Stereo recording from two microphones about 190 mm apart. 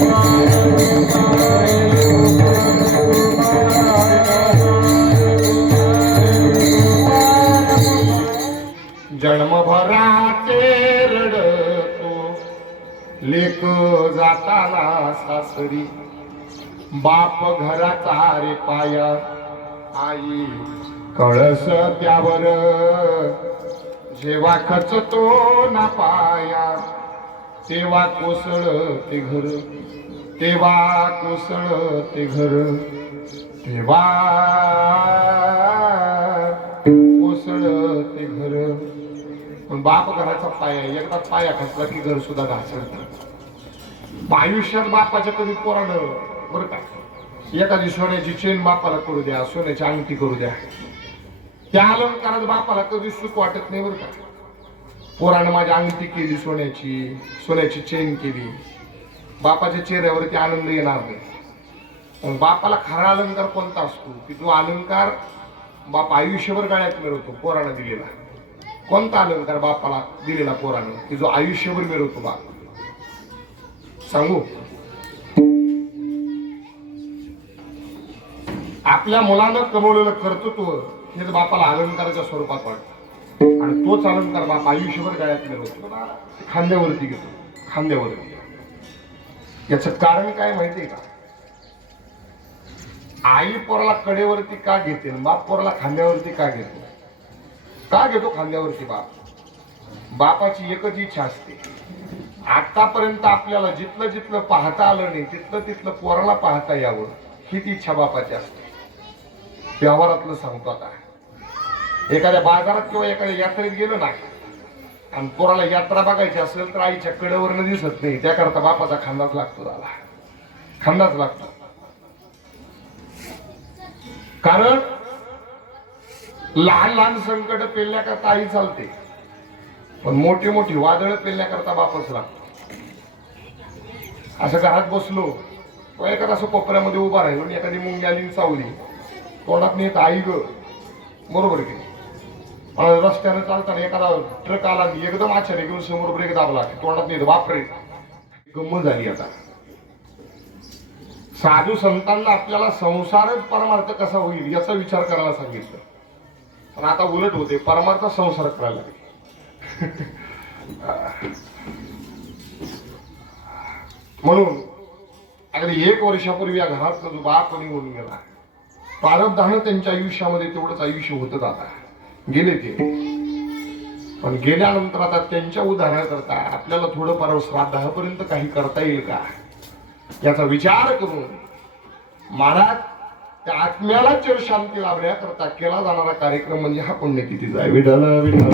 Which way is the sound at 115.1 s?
30° right (ahead or behind).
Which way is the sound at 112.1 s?
30° right (ahead or behind).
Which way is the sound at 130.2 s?
30° right (ahead or behind).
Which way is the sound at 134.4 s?
35° right (ahead or behind).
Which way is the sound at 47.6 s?
35° right (ahead or behind).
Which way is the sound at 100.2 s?
30° right (ahead or behind).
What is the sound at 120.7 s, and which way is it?
A man's voice, 30° right (ahead or behind).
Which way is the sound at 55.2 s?
30° right (ahead or behind).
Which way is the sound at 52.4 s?
35° right (ahead or behind).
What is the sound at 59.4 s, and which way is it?
Speech, 35° right (ahead or behind).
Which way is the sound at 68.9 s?
35° right (ahead or behind).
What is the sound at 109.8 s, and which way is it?
Speech, 30° right (ahead or behind).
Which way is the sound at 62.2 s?
35° right (ahead or behind).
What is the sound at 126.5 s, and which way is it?
A man's voice, 30° right (ahead or behind).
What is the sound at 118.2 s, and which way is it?
A man's voice, 35° right (ahead or behind).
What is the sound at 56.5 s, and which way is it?
Speech, 35° right (ahead or behind).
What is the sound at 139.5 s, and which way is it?
A man's voice, 35° right (ahead or behind).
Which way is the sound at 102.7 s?
30° right (ahead or behind).